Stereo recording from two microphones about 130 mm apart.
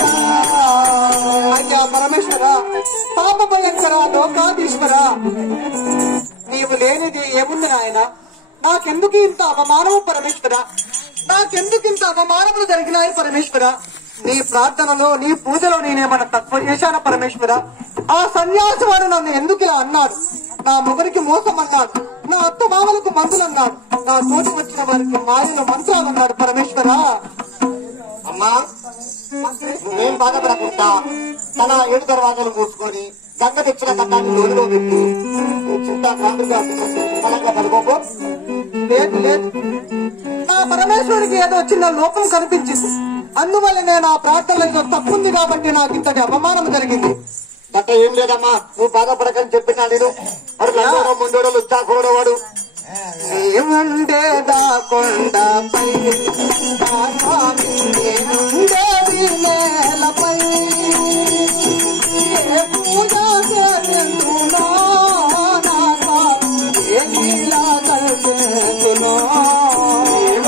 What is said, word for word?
అయ్యా పరమేశ్వర, పాప భయంకర లోకాధీశ్వర, నీవు లేనిది ఏముంది నాయన? నాకెందుకు ఇంత అవమానము పరమేశ్వర? నాకెందుకు ఇంత అవమానములు జరిగినాయి పరమేశ్వర? నీ ప్రార్థనలో నీ పూజలో నేనేమన్నా తక్కువ చేశాను పరమేశ్వర? ఆ సన్యాసి వాడు నన్ను ఎందుకు ఇలా అన్నాడు? నా మొగరికి మోసం అన్నాడు, నా అత్త మామలకు మందులు అన్నాడు, నా తోటి వచ్చిన వారికి మాయలో మంత్రాలు అన్నాడు పరమేశ్వర. అమ్మా, నేను బాధపడకుండా తన ఏడు దర్వాజాలు మూసుకొని గంగ తెచ్చిన కట్టాన్ని లోనిలో పెట్టి చింత కాంతుగా బలంగా పడుకోకు. లేదు లేదు, నా పరమేశ్వరికి ఏదో చిన్న లోపం కనిపించింది, అందువల్ల నేను ఆ ప్రార్థనలో ఏదో తప్పుంది కాబట్టి నాకు ఇంతటి అవమానం జరిగింది. గట్ట ఏం లేదమ్మా, నువ్వు బాధపడకని చెప్పినా నేను వాడు ముందోడలు వచ్చా కూడవాడు ఏముండేదా కొండపై నేనుండేది నేలపై ఏ పూజ చేస్తున్నా ఏ నీలా కలుగుతున్నా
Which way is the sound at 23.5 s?
35° right (ahead or behind).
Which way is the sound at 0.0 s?
35° right (ahead or behind).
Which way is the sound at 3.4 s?
40° right (ahead or behind).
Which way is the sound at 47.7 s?
45° right (ahead or behind).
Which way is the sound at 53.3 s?
30° right (ahead or behind).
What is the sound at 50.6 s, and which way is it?
Speech, 20° right (ahead or behind).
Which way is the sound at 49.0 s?
30° right (ahead or behind).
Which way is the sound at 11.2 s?
90° right.